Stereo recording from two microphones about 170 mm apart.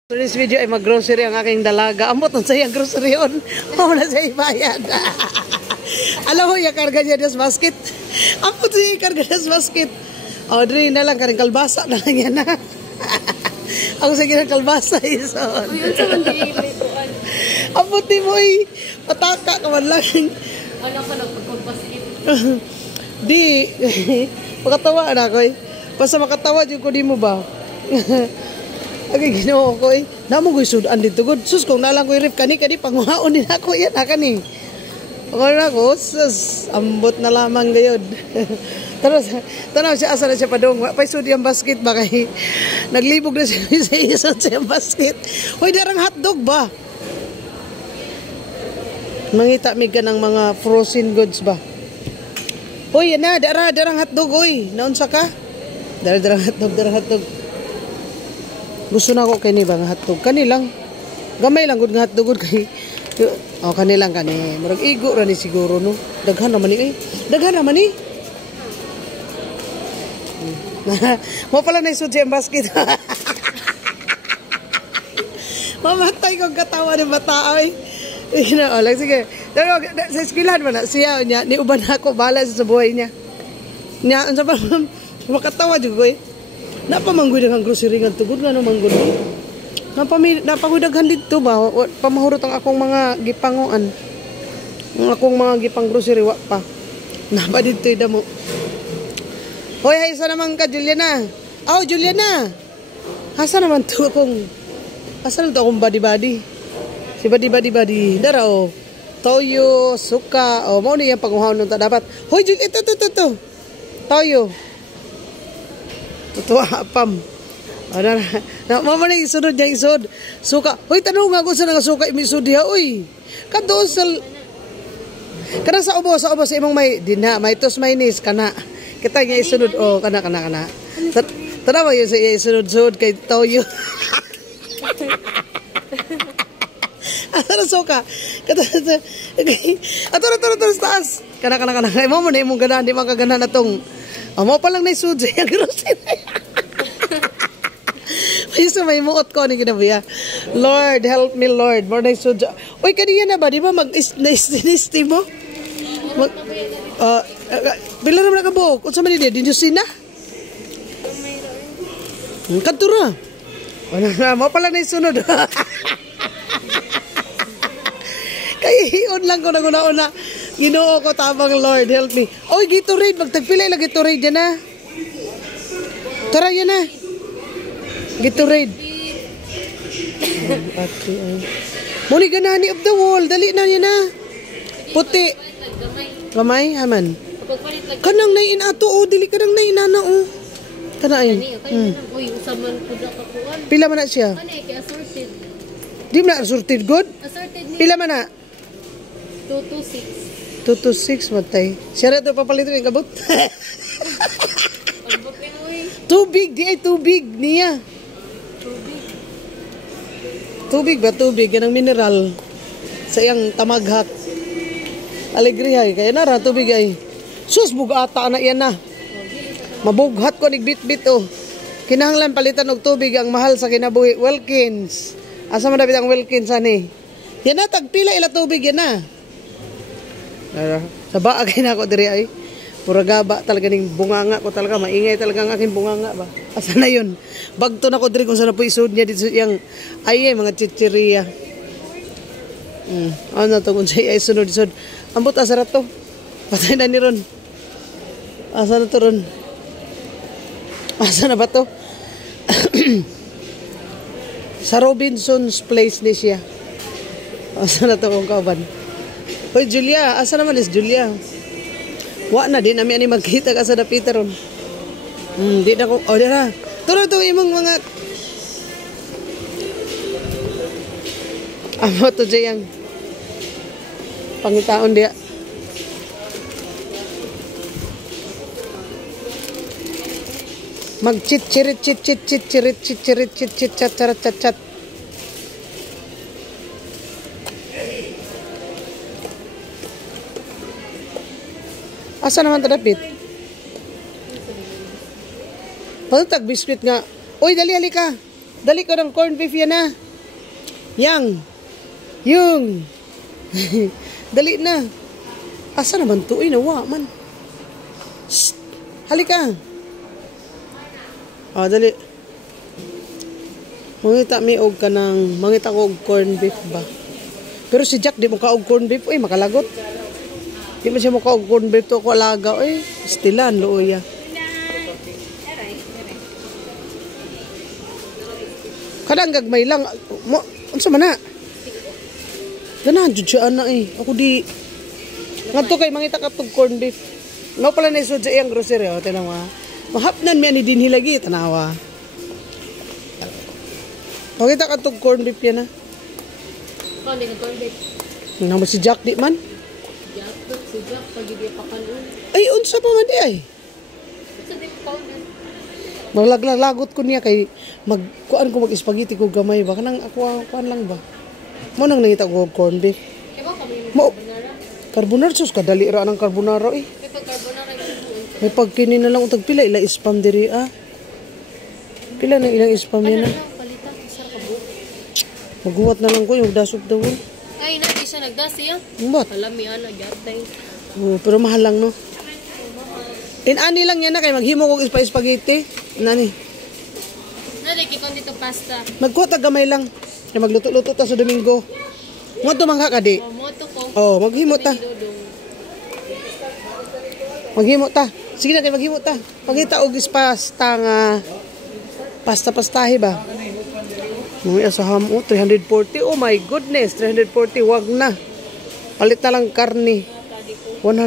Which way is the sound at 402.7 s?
30° left (ahead or behind).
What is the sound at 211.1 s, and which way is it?
Speech, 35° left (ahead or behind).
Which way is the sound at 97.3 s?
30° left (ahead or behind).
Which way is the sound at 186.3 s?
30° left (ahead or behind).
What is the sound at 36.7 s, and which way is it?
A man's voice, 45° left (ahead or behind).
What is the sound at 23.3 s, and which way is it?
Speech, 35° left (ahead or behind).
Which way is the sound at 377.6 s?
70° left (ahead or behind).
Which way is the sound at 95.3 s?
15° left (ahead or behind).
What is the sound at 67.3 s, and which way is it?
Speech, 55° left (ahead or behind).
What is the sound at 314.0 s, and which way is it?
Speech, 50° left (ahead or behind).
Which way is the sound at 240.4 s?
40° left (ahead or behind).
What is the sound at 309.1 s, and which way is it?
Speech, 35° left (ahead or behind).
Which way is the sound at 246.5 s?
35° left (ahead or behind).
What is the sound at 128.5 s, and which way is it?
A man's voice, 10° left (ahead or behind).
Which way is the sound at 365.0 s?
45° left (ahead or behind).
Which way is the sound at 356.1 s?
20° left (ahead or behind).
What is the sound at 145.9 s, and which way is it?
Speech, 5° right (ahead or behind).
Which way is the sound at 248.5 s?
45° left (ahead or behind).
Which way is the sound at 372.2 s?
25° left (ahead or behind).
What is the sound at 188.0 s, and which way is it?
Speech, 35° left (ahead or behind).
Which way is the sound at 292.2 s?
25° left (ahead or behind).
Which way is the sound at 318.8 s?
20° left (ahead or behind).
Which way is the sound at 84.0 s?
35° left (ahead or behind).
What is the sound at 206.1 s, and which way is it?
A man's voice, 30° left (ahead or behind).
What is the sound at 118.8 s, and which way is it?
A man's voice, 35° left (ahead or behind).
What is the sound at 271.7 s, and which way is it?
Speech, 15° left (ahead or behind).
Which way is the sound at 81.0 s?
30° left (ahead or behind).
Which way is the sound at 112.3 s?
35° left (ahead or behind).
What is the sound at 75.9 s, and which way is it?
Speech, 50° left (ahead or behind).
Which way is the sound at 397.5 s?
20° left (ahead or behind).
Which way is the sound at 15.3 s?
15° left (ahead or behind).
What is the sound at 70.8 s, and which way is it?
A man's voice, 30° left (ahead or behind).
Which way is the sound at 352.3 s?
40° left (ahead or behind).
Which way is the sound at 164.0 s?
20° left (ahead or behind).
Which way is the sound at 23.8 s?
20° left (ahead or behind).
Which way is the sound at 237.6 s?
35° left (ahead or behind).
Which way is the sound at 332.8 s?
40° left (ahead or behind).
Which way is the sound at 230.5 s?
10° left (ahead or behind).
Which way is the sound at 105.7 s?
30° left (ahead or behind).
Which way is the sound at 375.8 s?
50° left (ahead or behind).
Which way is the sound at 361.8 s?
45° left (ahead or behind).